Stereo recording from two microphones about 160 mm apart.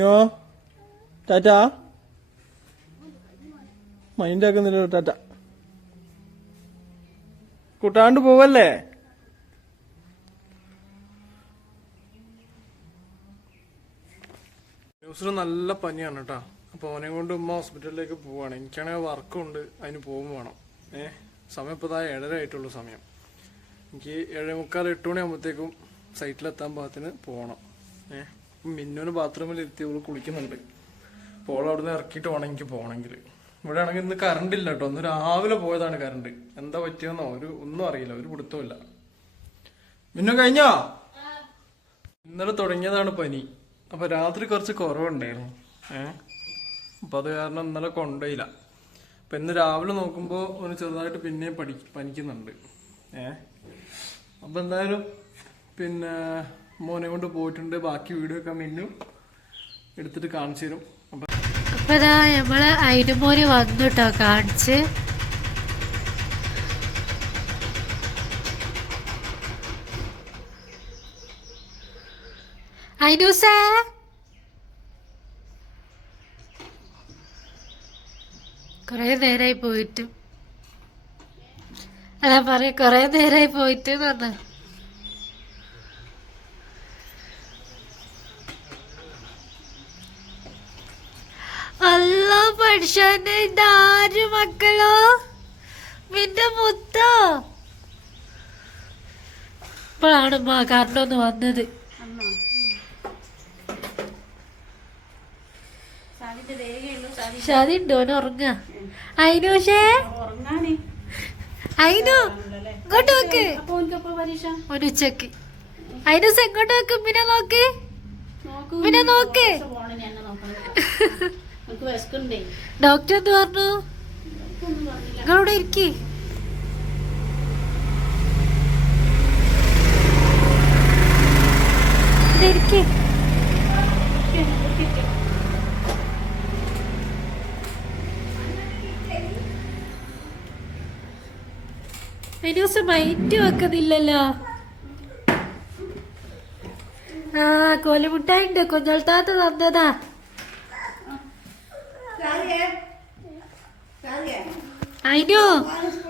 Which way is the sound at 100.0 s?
Centre (ahead or behind).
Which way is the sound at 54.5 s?
Centre (ahead or behind).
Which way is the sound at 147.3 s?
15° left (ahead or behind).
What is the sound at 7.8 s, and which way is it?
Speech, 5° right (ahead or behind).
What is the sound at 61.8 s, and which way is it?
Speech, 10° right (ahead or behind).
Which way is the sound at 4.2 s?
35° right (ahead or behind).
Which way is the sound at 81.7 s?
25° right (ahead or behind).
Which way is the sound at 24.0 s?
5° right (ahead or behind).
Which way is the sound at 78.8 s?
20° right (ahead or behind).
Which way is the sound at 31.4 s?
Centre (ahead or behind).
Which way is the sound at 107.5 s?
Centre (ahead or behind).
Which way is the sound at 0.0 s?
30° right (ahead or behind).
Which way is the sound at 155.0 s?
5° left (ahead or behind).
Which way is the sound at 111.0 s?
10° left (ahead or behind).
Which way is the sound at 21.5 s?
Centre (ahead or behind).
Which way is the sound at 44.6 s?
Centre (ahead or behind).